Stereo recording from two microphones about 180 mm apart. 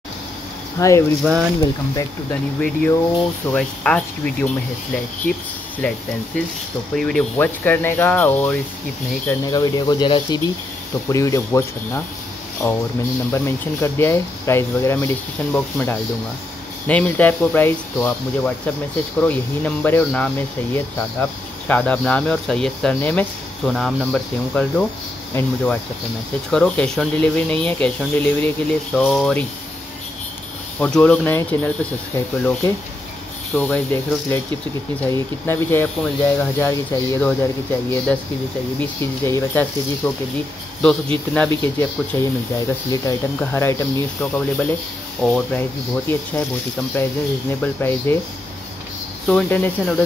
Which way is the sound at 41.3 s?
10° left (ahead or behind).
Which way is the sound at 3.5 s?
5° left (ahead or behind).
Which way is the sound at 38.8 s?
15° left (ahead or behind).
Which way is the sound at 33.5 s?
5° right (ahead or behind).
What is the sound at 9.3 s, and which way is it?
Speech, 20° left (ahead or behind).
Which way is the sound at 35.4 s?
10° left (ahead or behind).